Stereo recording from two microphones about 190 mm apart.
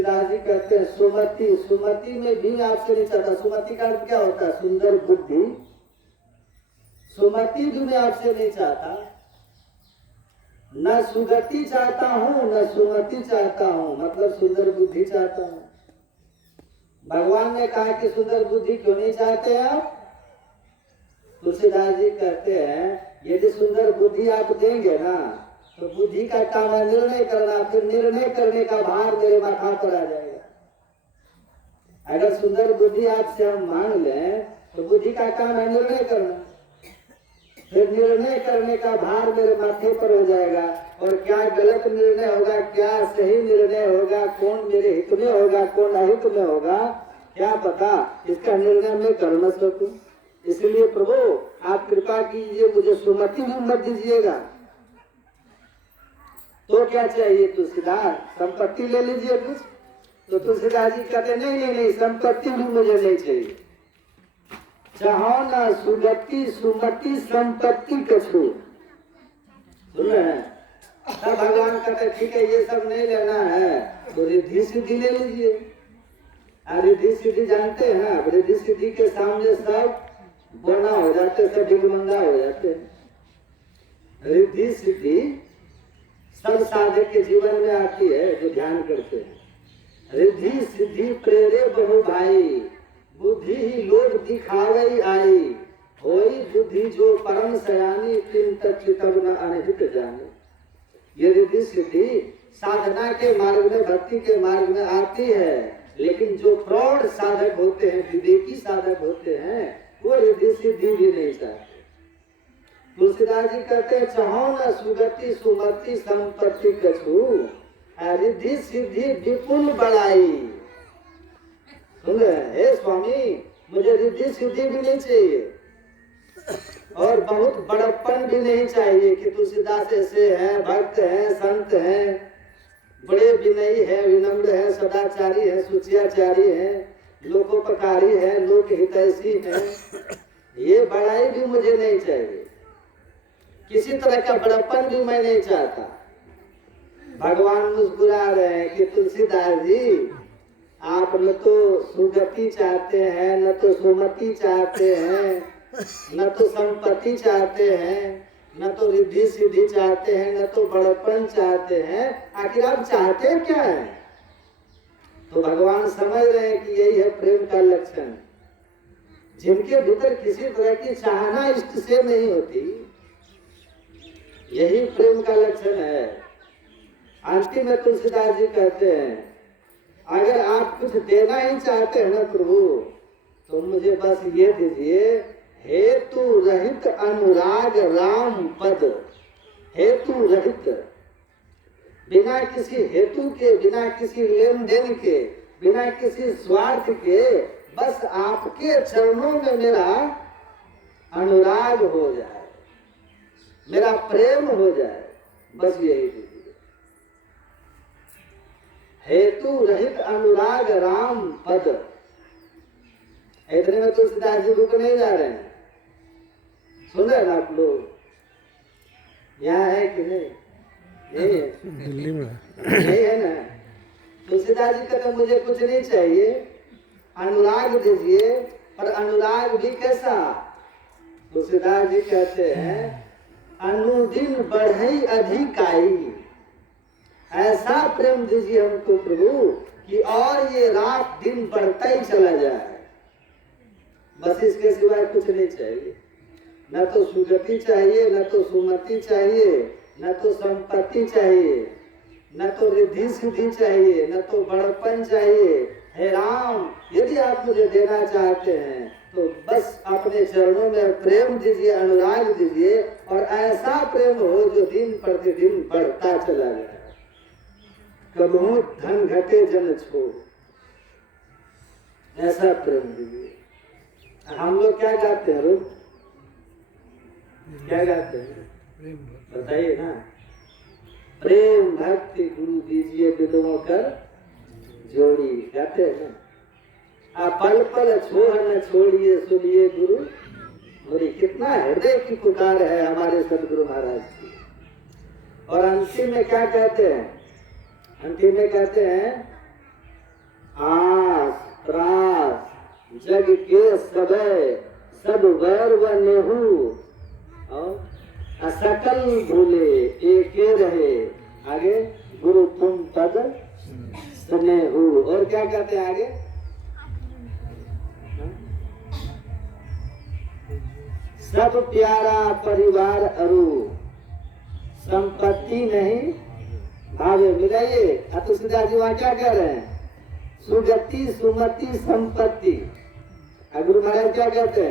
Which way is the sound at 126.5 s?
50° left (ahead or behind).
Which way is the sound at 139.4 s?
50° left (ahead or behind).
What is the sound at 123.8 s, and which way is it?
Speech, centre (ahead or behind).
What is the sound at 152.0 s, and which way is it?
Speech, 55° left (ahead or behind).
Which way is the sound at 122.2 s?
Centre (ahead or behind).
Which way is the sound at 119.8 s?
Centre (ahead or behind).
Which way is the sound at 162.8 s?
Centre (ahead or behind).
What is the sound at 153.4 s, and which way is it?
Speech, 60° left (ahead or behind).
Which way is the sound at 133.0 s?
Centre (ahead or behind).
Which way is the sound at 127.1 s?
Centre (ahead or behind).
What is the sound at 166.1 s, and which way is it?
Speech, centre (ahead or behind).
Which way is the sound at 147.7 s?
Centre (ahead or behind).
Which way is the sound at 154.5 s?
55° left (ahead or behind).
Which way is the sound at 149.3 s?
Centre (ahead or behind).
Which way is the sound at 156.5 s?
Centre (ahead or behind).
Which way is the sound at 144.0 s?
Centre (ahead or behind).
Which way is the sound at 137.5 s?
Centre (ahead or behind).